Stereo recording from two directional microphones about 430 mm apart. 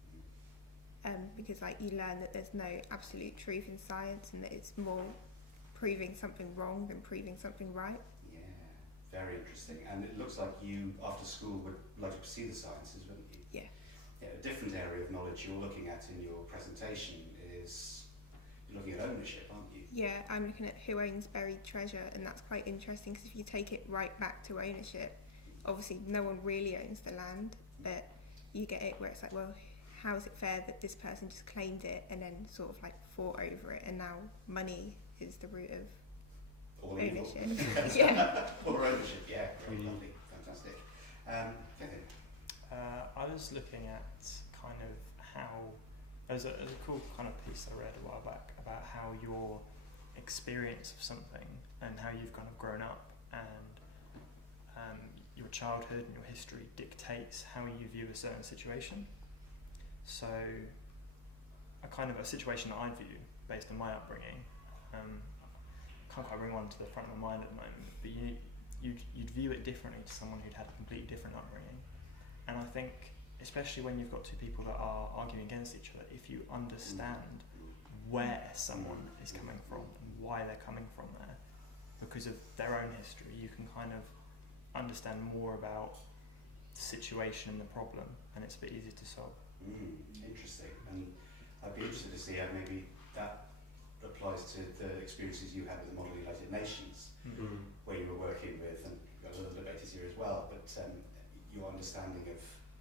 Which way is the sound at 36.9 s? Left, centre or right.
Left.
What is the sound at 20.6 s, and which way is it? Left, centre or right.
A woman's voice, left.